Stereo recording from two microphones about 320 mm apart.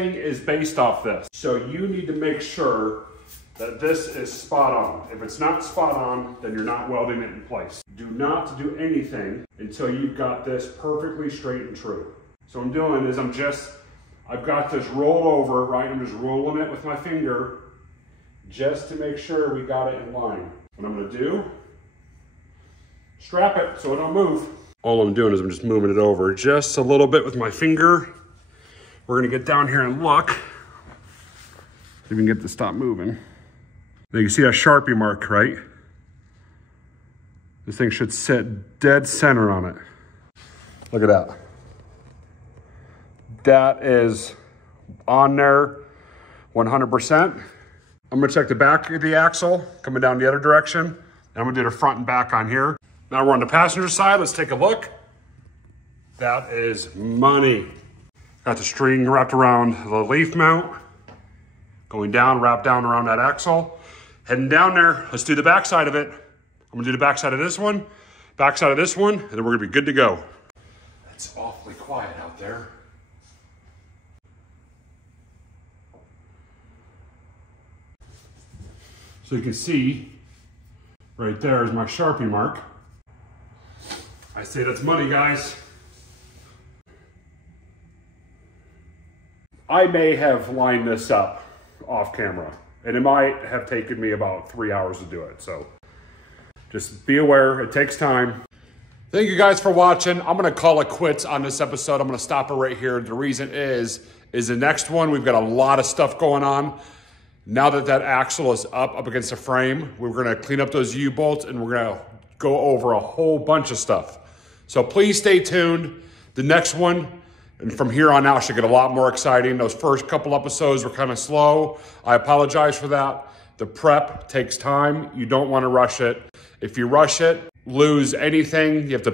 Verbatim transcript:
is based off this. So you need to make sure that this is spot on. If it's not spot on, then you're not welding it in place. Do not do anything until you've got this perfectly straight and true. So what I'm doing is I'm just, I've got this rolled over, right? I'm just rolling it with my finger just to make sure we got it in line. What I'm gonna do, strap it so it don't move. All I'm doing is I'm just moving it over just a little bit with my finger. We're gonna get down here and look. See if we can get this to stop moving. Now you can see a Sharpie mark, right? This thing should sit dead center on it. Look at that. That is on there one hundred percent. I'm gonna check the back of the axle, coming down the other direction. And I'm gonna do the front and back on here. Now we're on the passenger side, let's take a look. That is money. Got the string wrapped around the leaf mount, going down, wrapped down around that axle. Heading down there, let's do the back side of it. I'm gonna do the back side of this one, back side of this one, and then we're gonna be good to go. It's awfully quiet out there. So you can see, right there is my Sharpie mark. I say that's money, guys. I may have lined this up off camera, and it might have taken me about three hours to do it. So just be aware, it takes time. Thank you guys for watching. I'm gonna call it quits on this episode. I'm gonna stop it right here. The reason is, is the next one, we've got a lot of stuff going on. Now that that axle is up, up against the frame, we're gonna clean up those U-bolts and we're gonna go over a whole bunch of stuff. So please stay tuned. The next one, and from here on out, should get a lot more exciting. Those first couple episodes were kind of slow. I apologize for that. The prep takes time. You don't want to rush it. If you rush it, lose anything. You have to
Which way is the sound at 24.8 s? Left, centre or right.
Centre.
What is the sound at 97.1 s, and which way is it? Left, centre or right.
Speech, centre.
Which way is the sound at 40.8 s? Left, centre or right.
Centre.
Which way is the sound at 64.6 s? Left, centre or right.
Centre.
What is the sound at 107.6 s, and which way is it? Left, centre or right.
Speech, centre.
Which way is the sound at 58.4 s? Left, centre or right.
Centre.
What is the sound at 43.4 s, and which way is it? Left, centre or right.
Speech, centre.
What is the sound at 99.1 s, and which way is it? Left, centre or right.
A man's voice, centre.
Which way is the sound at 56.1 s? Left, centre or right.
Centre.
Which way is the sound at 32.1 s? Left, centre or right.
Centre.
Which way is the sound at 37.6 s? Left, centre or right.
Centre.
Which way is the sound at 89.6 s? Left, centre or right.
Centre.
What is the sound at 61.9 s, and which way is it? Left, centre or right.
Speech, centre.